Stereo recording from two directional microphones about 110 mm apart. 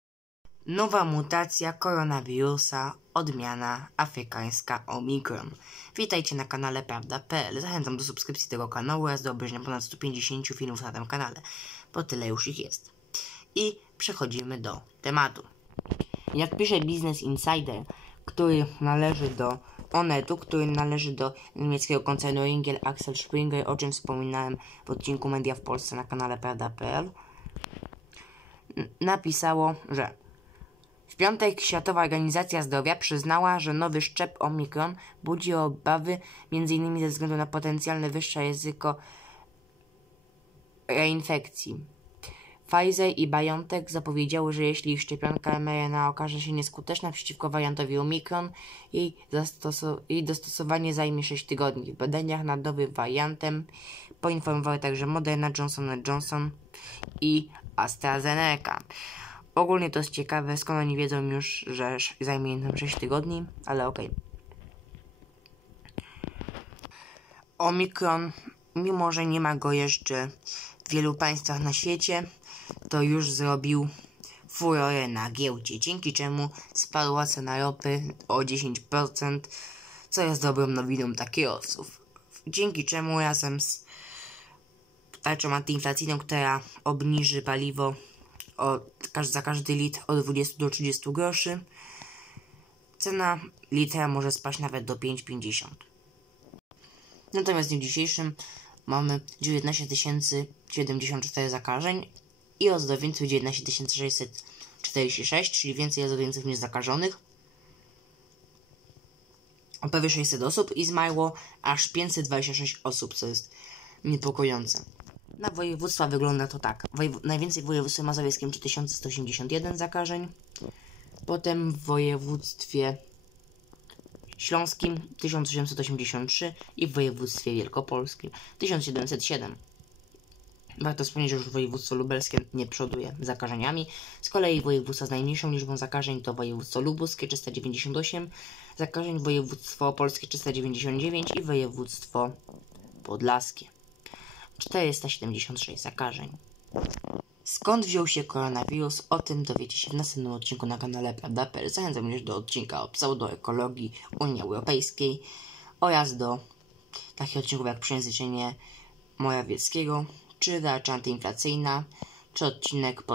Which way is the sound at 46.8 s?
50° right (ahead or behind).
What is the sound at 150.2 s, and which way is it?
Speech, 65° right (ahead or behind).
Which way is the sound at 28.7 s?
15° right (ahead or behind).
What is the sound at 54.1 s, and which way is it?
Speech, 30° right (ahead or behind).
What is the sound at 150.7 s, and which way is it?
Speech, 45° right (ahead or behind).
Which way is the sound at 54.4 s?
15° right (ahead or behind).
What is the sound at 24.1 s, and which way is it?
Speech, 20° right (ahead or behind).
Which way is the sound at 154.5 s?
25° right (ahead or behind).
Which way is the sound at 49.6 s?
50° right (ahead or behind).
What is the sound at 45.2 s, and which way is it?
Speech, 25° right (ahead or behind).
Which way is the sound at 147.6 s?
15° right (ahead or behind).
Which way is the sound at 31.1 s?
15° right (ahead or behind).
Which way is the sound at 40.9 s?
10° right (ahead or behind).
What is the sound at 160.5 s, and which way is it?
Speech, 40° right (ahead or behind).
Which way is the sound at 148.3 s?
30° right (ahead or behind).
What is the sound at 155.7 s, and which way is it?
Speech, 40° right (ahead or behind).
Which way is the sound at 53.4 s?
15° right (ahead or behind).